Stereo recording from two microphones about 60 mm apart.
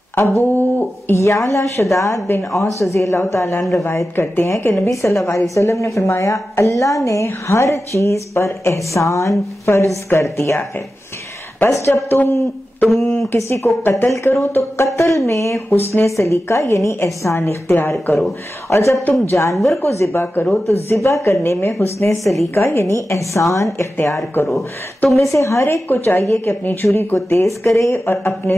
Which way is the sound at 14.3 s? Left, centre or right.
Left.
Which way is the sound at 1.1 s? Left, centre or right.
Left.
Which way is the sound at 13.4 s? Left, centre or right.
Left.